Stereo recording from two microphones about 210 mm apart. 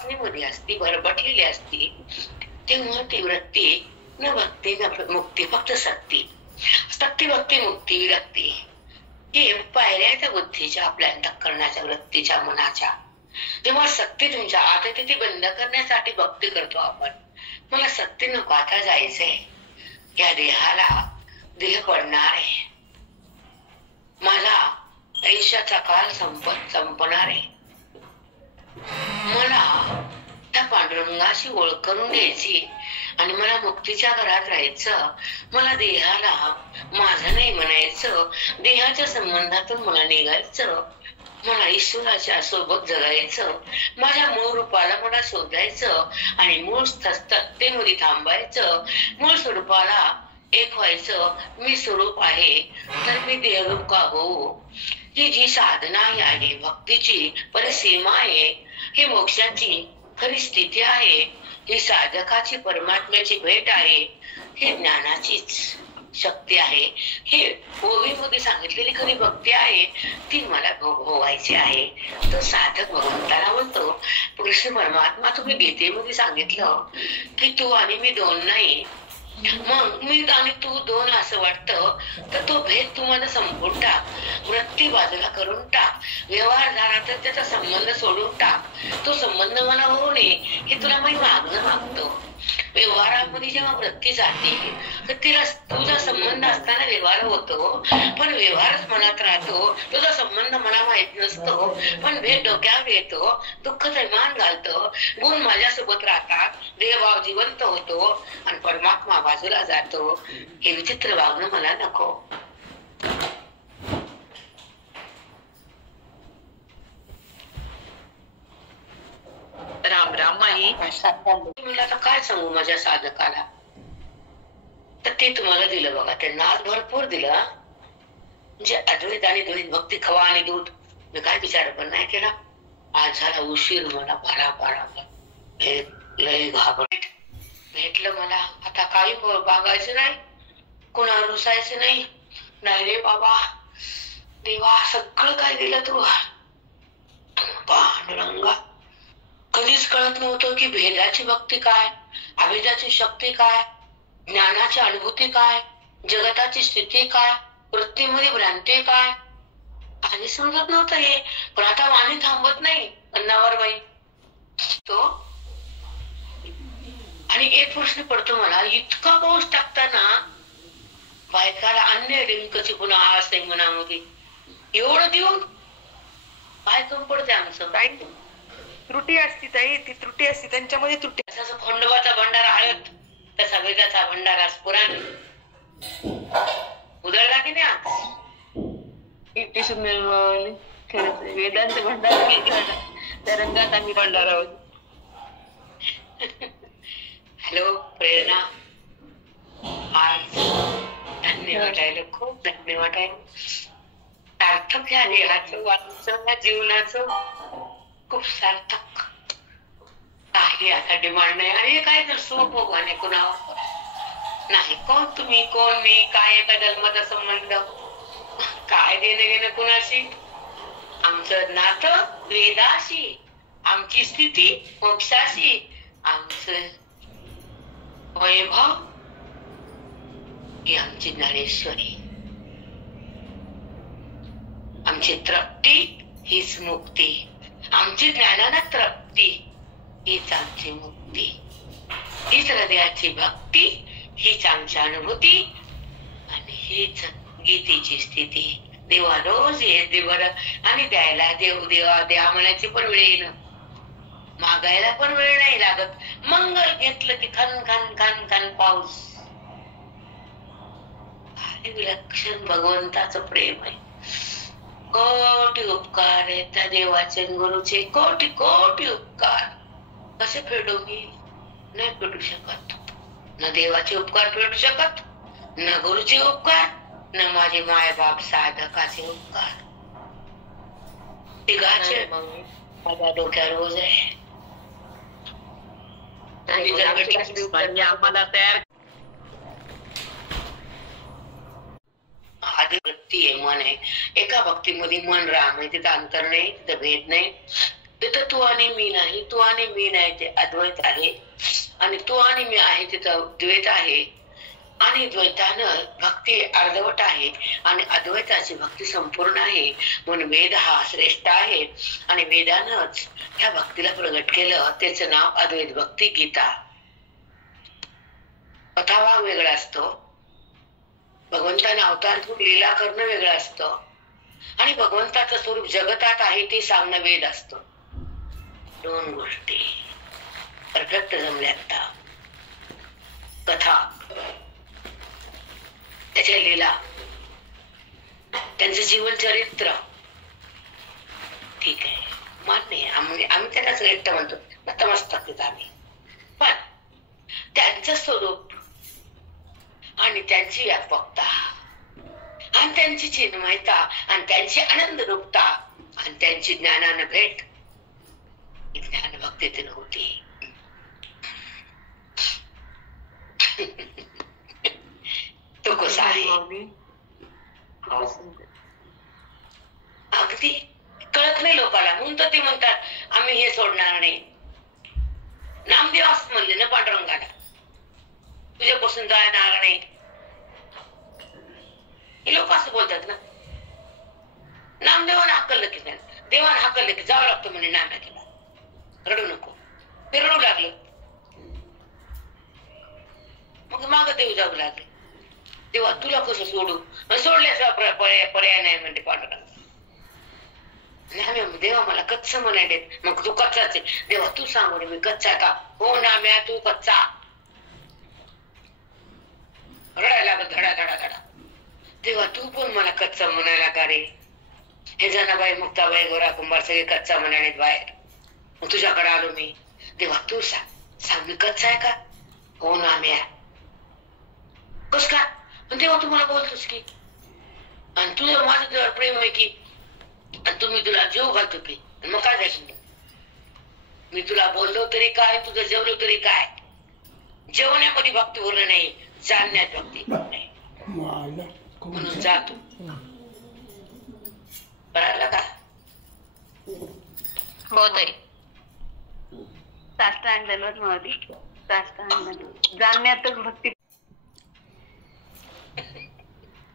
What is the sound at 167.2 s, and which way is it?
A woman's voice, 40° left (ahead or behind).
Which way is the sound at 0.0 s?
45° left (ahead or behind).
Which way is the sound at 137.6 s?
45° left (ahead or behind).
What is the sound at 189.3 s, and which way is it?
A woman's voice, 40° left (ahead or behind).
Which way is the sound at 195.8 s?
40° left (ahead or behind).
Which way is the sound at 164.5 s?
40° left (ahead or behind).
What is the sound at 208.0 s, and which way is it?
A woman's voice, 40° left (ahead or behind).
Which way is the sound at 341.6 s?
45° left (ahead or behind).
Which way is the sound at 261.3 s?
40° left (ahead or behind).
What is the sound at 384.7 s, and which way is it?
A woman's voice, 45° left (ahead or behind).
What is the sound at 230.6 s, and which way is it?
A woman's voice, 40° left (ahead or behind).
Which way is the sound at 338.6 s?
45° left (ahead or behind).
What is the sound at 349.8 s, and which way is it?
A woman's voice, 45° left (ahead or behind).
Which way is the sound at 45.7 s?
45° left (ahead or behind).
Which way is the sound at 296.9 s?
45° left (ahead or behind).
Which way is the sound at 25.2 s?
45° left (ahead or behind).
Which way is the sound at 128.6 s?
45° left (ahead or behind).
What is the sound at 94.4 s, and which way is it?
Speech, 45° left (ahead or behind).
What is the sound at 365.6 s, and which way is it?
Speech, 45° left (ahead or behind).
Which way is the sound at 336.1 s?
45° left (ahead or behind).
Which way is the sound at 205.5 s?
45° left (ahead or behind).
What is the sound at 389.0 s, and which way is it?
Bathtub, 45° left (ahead or behind).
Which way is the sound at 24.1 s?
45° left (ahead or behind).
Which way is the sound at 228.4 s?
40° left (ahead or behind).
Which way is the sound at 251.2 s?
40° left (ahead or behind).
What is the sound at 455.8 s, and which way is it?
Cough, 45° left (ahead or behind).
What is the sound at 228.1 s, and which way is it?
A woman's voice, 40° left (ahead or behind).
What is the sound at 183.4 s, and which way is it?
Speech, 40° left (ahead or behind).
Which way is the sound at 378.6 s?
45° left (ahead or behind).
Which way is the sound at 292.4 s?
40° left (ahead or behind).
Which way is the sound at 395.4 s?
45° left (ahead or behind).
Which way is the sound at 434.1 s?
45° left (ahead or behind).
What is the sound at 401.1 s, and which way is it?
Speech, 45° left (ahead or behind).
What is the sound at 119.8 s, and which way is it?
A woman's voice, 45° left (ahead or behind).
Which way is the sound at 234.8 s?
40° left (ahead or behind).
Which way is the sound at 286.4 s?
40° left (ahead or behind).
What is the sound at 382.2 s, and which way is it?
A woman's voice, 45° left (ahead or behind).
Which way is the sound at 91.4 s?
45° left (ahead or behind).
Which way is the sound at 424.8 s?
45° left (ahead or behind).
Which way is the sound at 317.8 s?
45° left (ahead or behind).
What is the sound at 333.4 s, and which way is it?
Speech, 45° left (ahead or behind).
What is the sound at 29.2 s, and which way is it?
A man's voice, 45° left (ahead or behind).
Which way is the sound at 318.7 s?
45° left (ahead or behind).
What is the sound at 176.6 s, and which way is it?
A woman's voice, 40° left (ahead or behind).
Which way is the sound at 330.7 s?
45° left (ahead or behind).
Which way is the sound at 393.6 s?
45° left (ahead or behind).